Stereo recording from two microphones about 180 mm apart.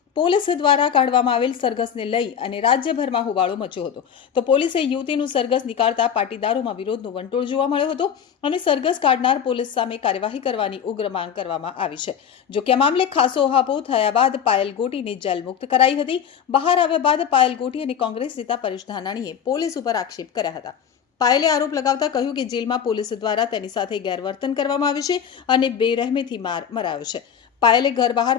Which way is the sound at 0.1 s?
30° left (ahead or behind).